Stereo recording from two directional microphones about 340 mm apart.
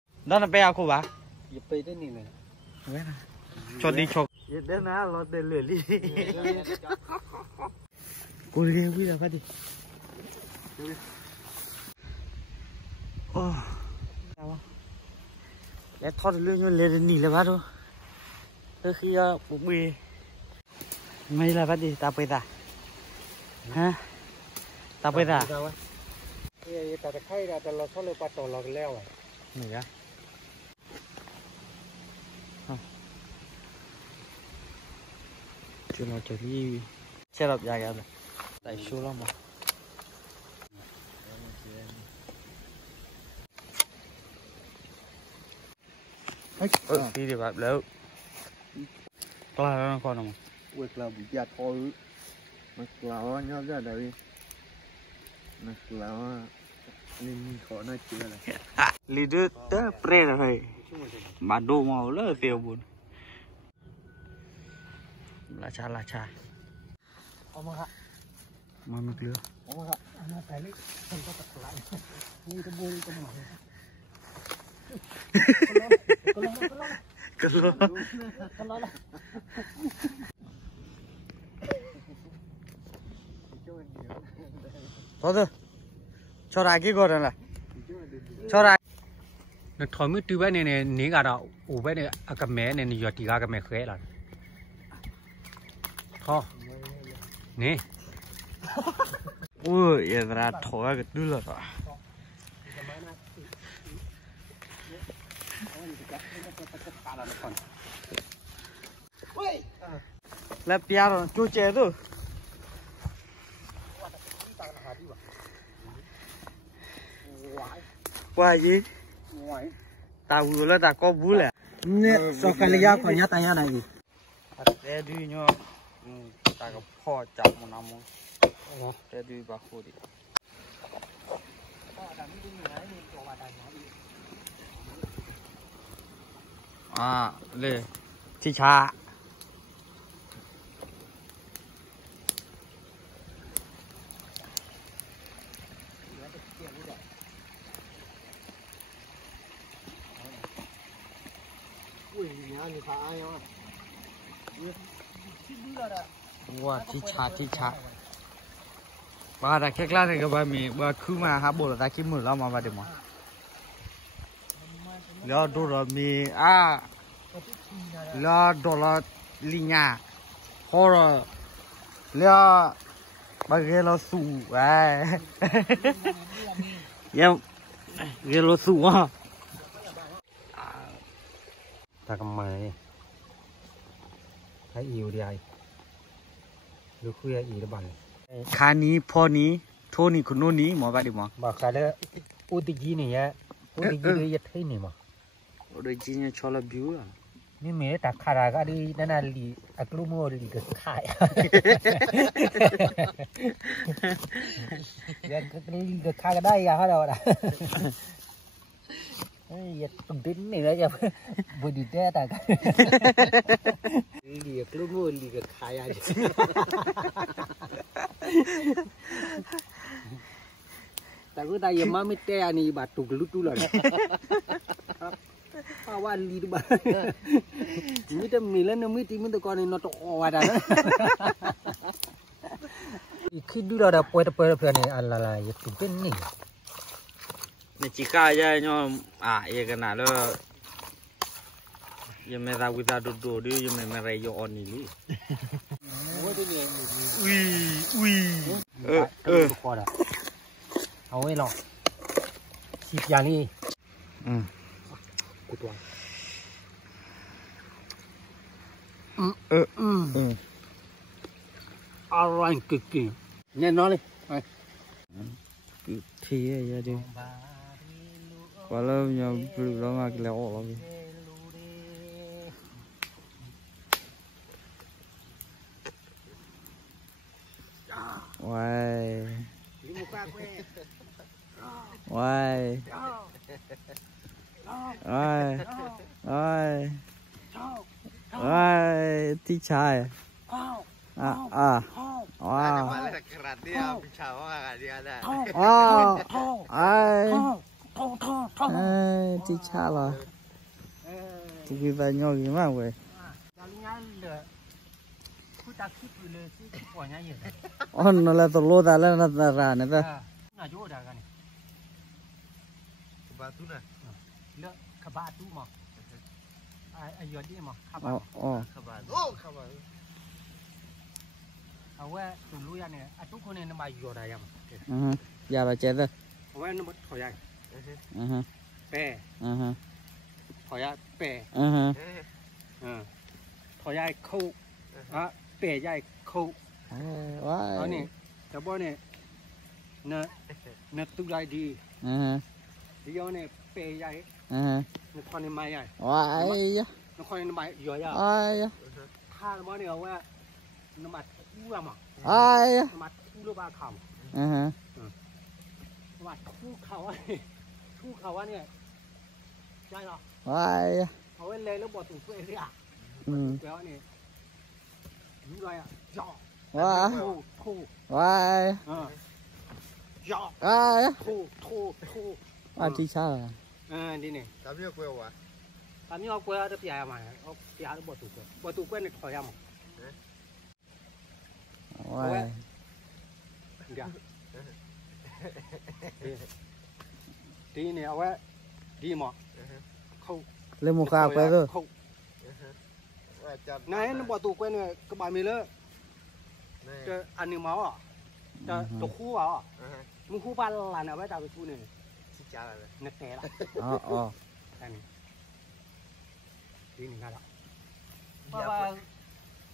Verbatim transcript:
đó là bè cô bà dịp bê thế này này cho đi cho đến á lo để lửa đi cô đi bây giờ đi ô để thoát lưỡi cho lên nỉ là bắt thôi tới khi bụng bì mấy là bắt đi ta bây giờ ha ta bây giờ cái ta khai ra ta lo số lượng bắt đầu lo cái leo này này á chưa lo chờ đi xe đạp dài rồi tại số lắm mà ừ đi đi bạn đâu là con nào việc là bị giặt thôi mặc là nhớ ra đây mặc là nên khó nói chuyện này lì đứa tớ pre rồi mà đồ màu rất là tiêu buồn là cha là cha ông ạ mà nước lửa ông ạ anh phải lấy không có tập lại như cái bôi cái nào cái lo cái lo thôi thôi cho ra cái gọi là cho ra nó thôi mới từ bên này này ní cả đó ủ bên này à cái mẹ này giờ thì ra cái mẹ khé là thôi nè ui giờ ra thôi cái đứa là là bia rồi chú chế rồi qua gì tao vừa là tao có bú lẹ nè sao cái này có nhát tay này gì để đi nhá tao có phò chặt một năm không để đi vào khu đi à đây chi cha wow chi cha chi cha ba đã kết lá thì các bạn mình ba cứ mà hấp bột là ta kiếm mười lăm mà vào được mà lo đồ rồi mi à lo đồ là linya horror lo ba cái lo sủ à em cái lo sủ à ta cầm mày thấy yêu đi ai lúc khuya yêu nó bằng khai ní phò ní thô ní con nô ní mà vậy được mà mà khai đó ô tê gì này á ô tê gì đấy thấy này mà ô tê gì này cho là biếu àนี่เมย์ตักขาราก็ดีนั่นน่ะลีอักลูโมลีก็ขายยังก็ลีก็ขายก็ได้ยาเขาเราอ่ะ Vậy tụm tính này đấy chứ vừa đi té ta liệt luôn luôn liệt khai ai ta cứ tay mà mới té này bà tụt lút tu lần Awan di tu bah. Ini tu milan ni timun tu kau ni not awada. Ikidu dah poet poet apa ni alala ya tu pen ni. Ni jika aja nyom ah ya kena lo. Ya merah kita duduk dia ya merah yo on ni. Wih wih. Eh eh. Awal lo. Siapa ni? Hmm. Kutuan. Hmm. Eh. Hmm. Orang kiki. Ni nol ni. Thì vậy đi. Quá lâu nhau bự lắm mà cái lẹo lắm. Wow. Wow. Wow. Wow. Wow. Tí chai. À à. Wow. Wow. Ai. Ai, tí cha là. Tí cái vai nhau gì mà vậy? On nó là tổ lô ta là nó ra này ta. Nó chỗ đó cái này. Batu nè. Lỡ kabatu mà. Ai ai giờ đi mà. Kabatu. Oh. Kabatu. Oh kabatu. Awak tu lu yang ni. Atu kau ni nama yo dah yang. Hmm. Ya baca tu. Awak nama kau yang. Uh-huh. Pe. Uh-huh. Kau yang pe. Uh-huh. Hmm. Kau yang kau. Ah. Pe yang kau. Wah. Kau ni. Coba ni. Na. Na tu lagi di. Uh-huh. Dia ni pe yang. Uh-huh. Na kau ni mai yang. Wah. Ayah. Na kau ni mai yo yang. Ayah. Kau mana ni awak. Nama tu apa? Ayah. Nama tu lu apa kau? Uh-huh. Nama tu kau ni. Tu kau ni. Jangan lah. Ayah. Awak leh lu buat tu pe dia. Hmm. Pe ni. Lu lah. Jauh. Wah. Tu. Wah. Ah. Jauh. Ayah. Tu tu tu. Ah, di sana. Ah, di ni. Tapi aku kuat. Tapi aku kuat ada piaya mana? Aku piaya buat tu kuat. Buat tu kuat ni kau yang. Wah. Dia. Di ni awak di mak. Kau. Lemuka apa tu? Kau. Nah, ini buat tu kau ni kebamila. Ke animal ah. Ke toku ah. Muhu balan awak tak betul ni. Cicara lah. Nete lah. Oh oh. Kan. Di ni ada. Apa?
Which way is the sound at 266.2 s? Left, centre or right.
Centre.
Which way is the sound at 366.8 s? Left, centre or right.
Centre.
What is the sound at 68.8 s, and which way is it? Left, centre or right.
Speech, centre.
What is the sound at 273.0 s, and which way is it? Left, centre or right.
Finger snapping, centre.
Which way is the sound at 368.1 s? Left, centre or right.
Centre.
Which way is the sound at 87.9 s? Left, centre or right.
Centre.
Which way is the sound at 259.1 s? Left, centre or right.
Centre.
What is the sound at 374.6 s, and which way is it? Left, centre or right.
Speech, centre.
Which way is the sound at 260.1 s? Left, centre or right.
Centre.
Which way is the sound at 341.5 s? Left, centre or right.
Centre.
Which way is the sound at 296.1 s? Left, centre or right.
Centre.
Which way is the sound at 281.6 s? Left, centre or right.
Centre.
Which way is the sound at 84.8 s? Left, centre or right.
Centre.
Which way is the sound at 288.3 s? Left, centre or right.
Centre.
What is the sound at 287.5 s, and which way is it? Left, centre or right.
Music, centre.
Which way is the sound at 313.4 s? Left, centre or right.
Centre.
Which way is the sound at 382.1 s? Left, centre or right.
Centre.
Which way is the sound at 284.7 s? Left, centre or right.
Centre.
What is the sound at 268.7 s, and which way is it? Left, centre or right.
Speech, centre.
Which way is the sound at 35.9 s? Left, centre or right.
Centre.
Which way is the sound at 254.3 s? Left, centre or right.
Centre.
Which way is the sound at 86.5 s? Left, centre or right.
Centre.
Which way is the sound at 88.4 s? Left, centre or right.
Centre.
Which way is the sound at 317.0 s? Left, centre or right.
Centre.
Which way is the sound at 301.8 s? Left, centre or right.
Centre.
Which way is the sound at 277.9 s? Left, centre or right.
Centre.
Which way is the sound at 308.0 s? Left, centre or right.
Centre.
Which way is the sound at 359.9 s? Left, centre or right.
Centre.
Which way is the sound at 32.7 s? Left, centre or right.
Centre.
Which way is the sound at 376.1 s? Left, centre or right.
Centre.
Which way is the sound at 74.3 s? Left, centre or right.
Centre.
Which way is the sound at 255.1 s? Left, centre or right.
Centre.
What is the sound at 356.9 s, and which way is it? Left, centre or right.
Speech, centre.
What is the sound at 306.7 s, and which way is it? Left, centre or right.
Speech, centre.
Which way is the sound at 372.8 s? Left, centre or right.
Centre.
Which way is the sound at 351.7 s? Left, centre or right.
Centre.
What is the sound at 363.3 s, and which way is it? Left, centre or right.
Speech, centre.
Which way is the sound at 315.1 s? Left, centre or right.
Centre.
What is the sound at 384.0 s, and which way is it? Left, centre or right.
Speech, centre.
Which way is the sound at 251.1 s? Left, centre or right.
Centre.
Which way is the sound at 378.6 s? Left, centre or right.
Centre.